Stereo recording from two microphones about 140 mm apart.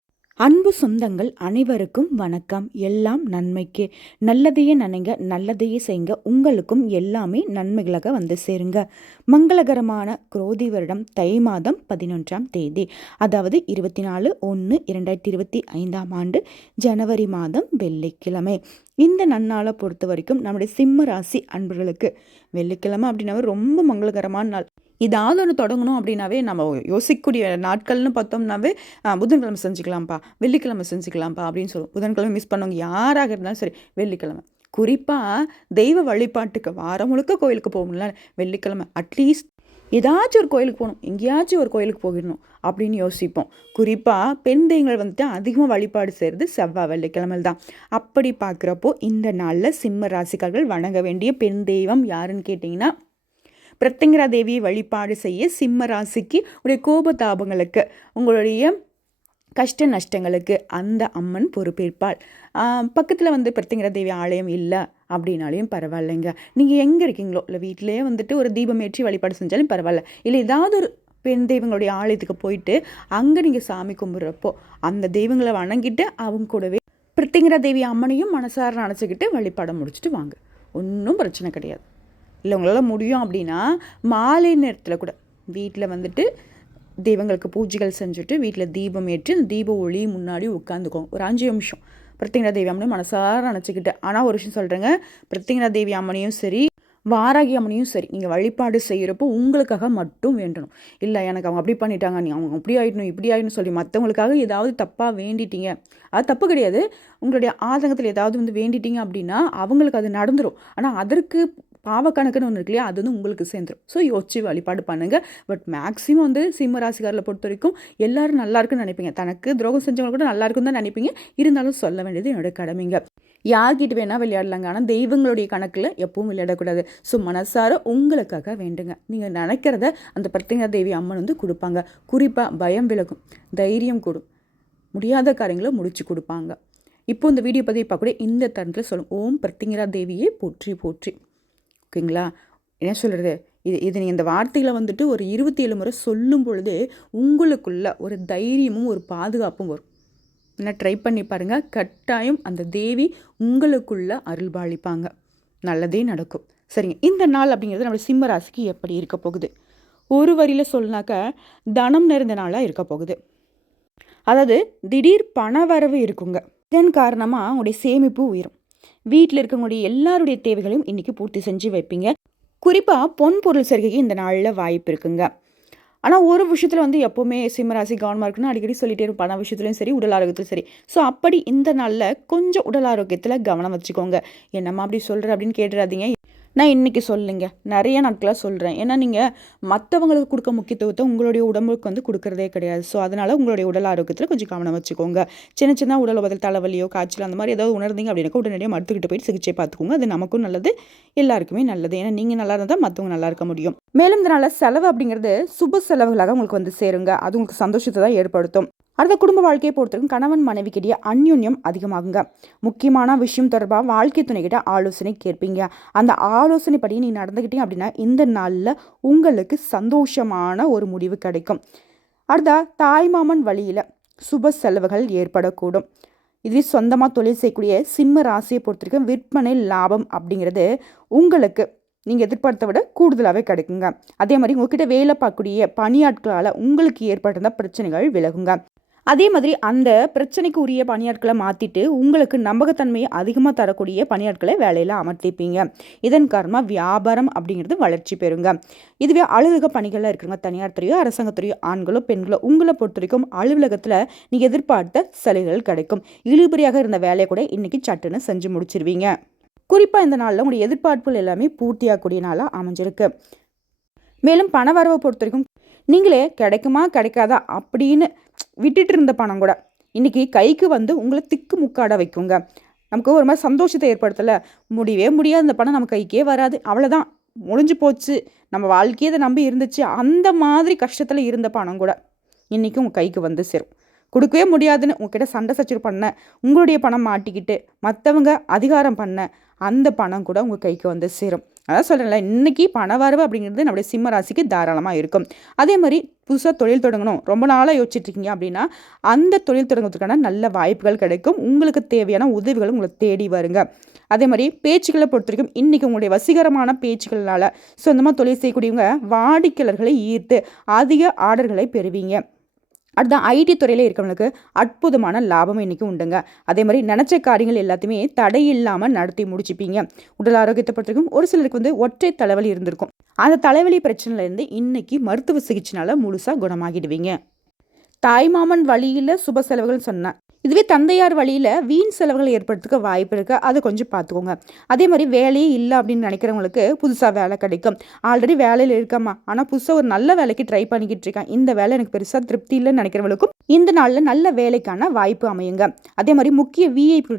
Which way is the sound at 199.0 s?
5° right (ahead or behind).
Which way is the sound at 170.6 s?
5° right (ahead or behind).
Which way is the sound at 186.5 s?
5° right (ahead or behind).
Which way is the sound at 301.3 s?
10° left (ahead or behind).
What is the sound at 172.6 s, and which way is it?
A woman's voice, centre (ahead or behind).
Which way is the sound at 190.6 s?
5° left (ahead or behind).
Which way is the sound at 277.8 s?
5° right (ahead or behind).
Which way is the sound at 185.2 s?
10° left (ahead or behind).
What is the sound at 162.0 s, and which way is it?
A woman's voice, 5° left (ahead or behind).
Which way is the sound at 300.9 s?
5° right (ahead or behind).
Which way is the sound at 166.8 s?
20° right (ahead or behind).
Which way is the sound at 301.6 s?
5° right (ahead or behind).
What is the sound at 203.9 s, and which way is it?
Speech, 20° right (ahead or behind).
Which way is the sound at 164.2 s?
5° right (ahead or behind).